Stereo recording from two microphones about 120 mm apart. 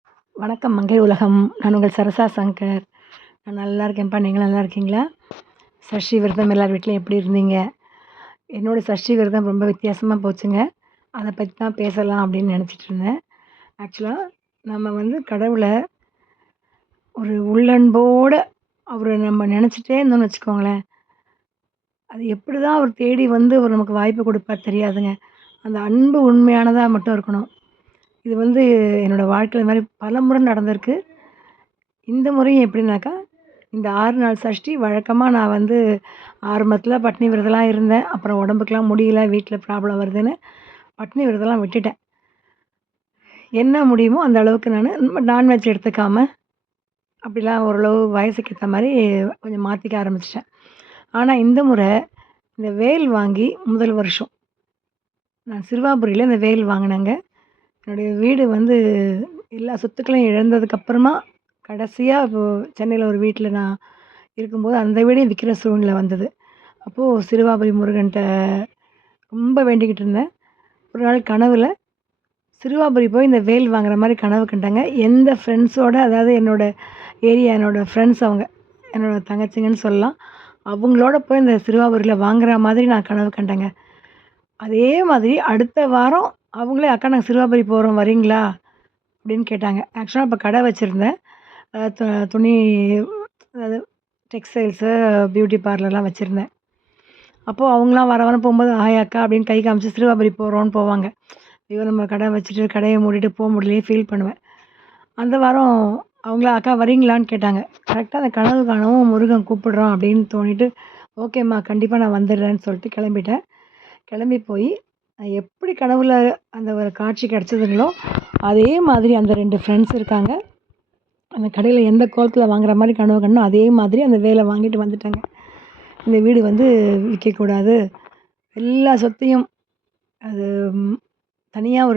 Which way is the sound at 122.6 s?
55° right (ahead or behind).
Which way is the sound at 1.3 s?
5° right (ahead or behind).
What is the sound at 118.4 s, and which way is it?
Speech, 60° right (ahead or behind).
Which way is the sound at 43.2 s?
10° right (ahead or behind).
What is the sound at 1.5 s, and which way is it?
Speech, 20° right (ahead or behind).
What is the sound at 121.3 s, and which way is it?
A woman's voice, 70° right (ahead or behind).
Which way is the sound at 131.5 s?
25° right (ahead or behind).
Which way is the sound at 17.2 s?
15° right (ahead or behind).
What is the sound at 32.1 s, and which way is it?
Speech, 15° right (ahead or behind).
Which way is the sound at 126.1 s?
45° right (ahead or behind).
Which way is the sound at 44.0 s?
10° right (ahead or behind).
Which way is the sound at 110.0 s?
15° right (ahead or behind).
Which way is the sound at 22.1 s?
15° right (ahead or behind).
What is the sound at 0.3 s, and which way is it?
Speech, 25° right (ahead or behind).